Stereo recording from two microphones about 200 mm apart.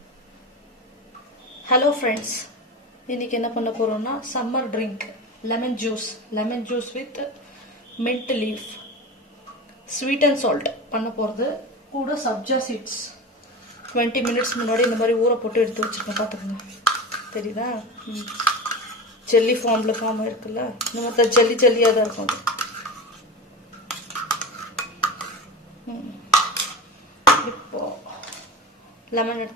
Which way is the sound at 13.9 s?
45° left (ahead or behind).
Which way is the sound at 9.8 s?
40° left (ahead or behind).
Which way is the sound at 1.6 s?
45° left (ahead or behind).